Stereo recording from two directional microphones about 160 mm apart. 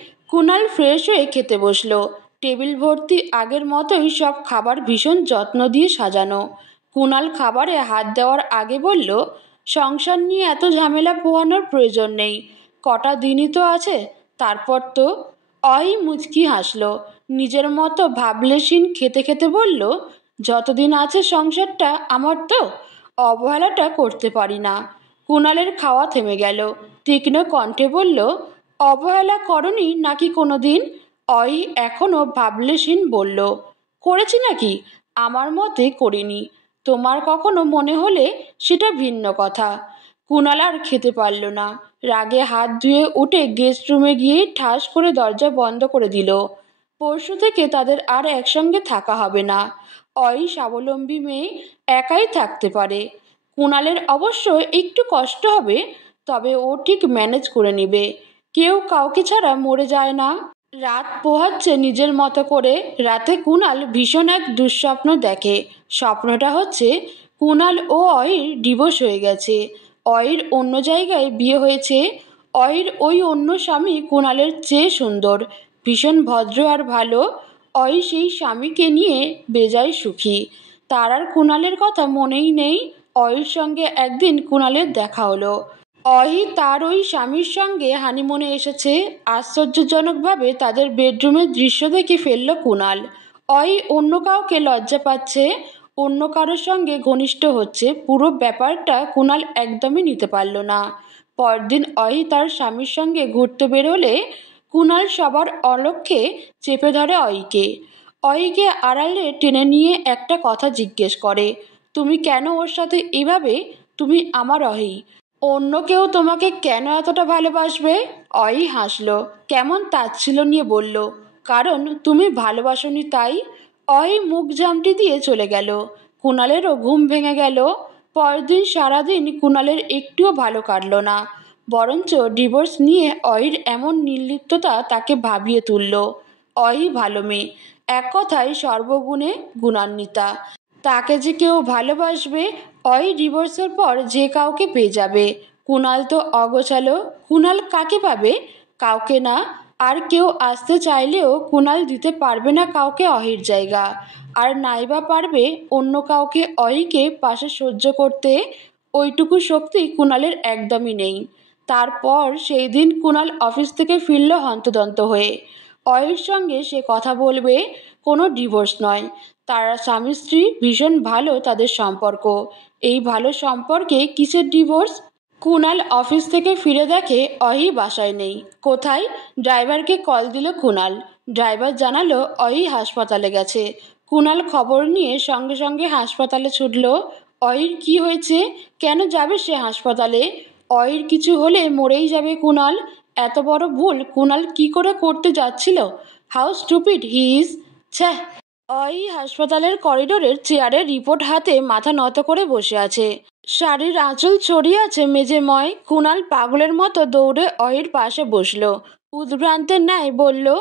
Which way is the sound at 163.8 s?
40° right (ahead or behind).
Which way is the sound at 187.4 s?
45° right (ahead or behind).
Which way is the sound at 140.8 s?
50° right (ahead or behind).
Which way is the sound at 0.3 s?
45° right (ahead or behind).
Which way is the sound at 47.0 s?
40° right (ahead or behind).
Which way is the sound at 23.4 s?
45° right (ahead or behind).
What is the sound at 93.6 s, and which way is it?
A woman's voice, 45° right (ahead or behind).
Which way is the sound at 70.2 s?
40° right (ahead or behind).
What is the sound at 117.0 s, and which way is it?
Speech, 45° right (ahead or behind).